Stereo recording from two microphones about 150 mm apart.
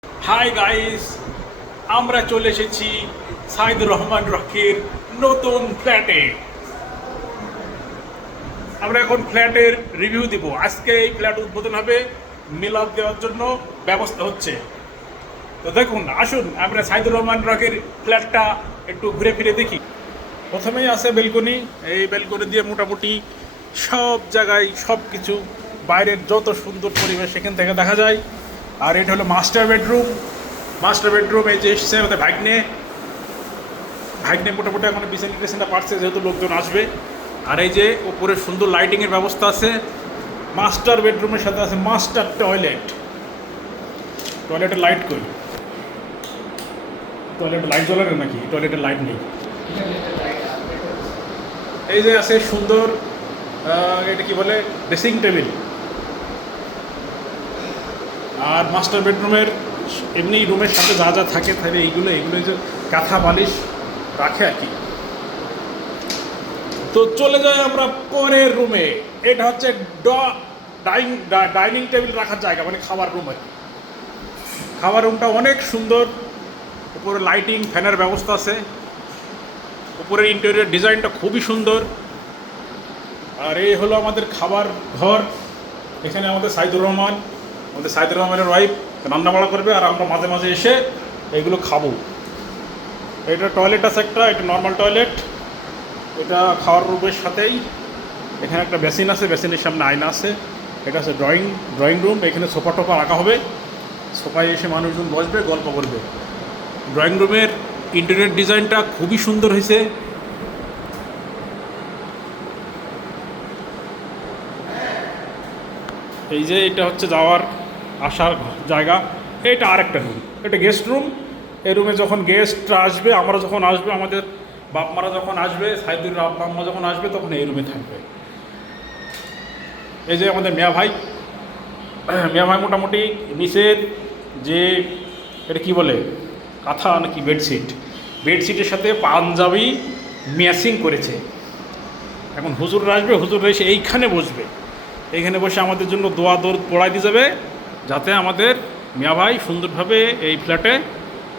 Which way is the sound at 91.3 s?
15° right (ahead or behind).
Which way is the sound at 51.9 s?
15° right (ahead or behind).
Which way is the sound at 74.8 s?
20° right (ahead or behind).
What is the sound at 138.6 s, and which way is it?
A man's voice, 5° right (ahead or behind).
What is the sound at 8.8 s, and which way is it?
A man's voice, 15° right (ahead or behind).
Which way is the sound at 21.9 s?
20° right (ahead or behind).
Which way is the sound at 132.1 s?
5° right (ahead or behind).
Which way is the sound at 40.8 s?
15° right (ahead or behind).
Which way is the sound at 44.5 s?
10° right (ahead or behind).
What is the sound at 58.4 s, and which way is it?
Speech, 35° right (ahead or behind).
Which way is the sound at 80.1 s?
10° right (ahead or behind).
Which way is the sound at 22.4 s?
35° right (ahead or behind).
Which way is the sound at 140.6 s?
15° right (ahead or behind).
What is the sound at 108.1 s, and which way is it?
A man's voice, 15° right (ahead or behind).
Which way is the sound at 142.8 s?
5° right (ahead or behind).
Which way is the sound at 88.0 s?
15° right (ahead or behind).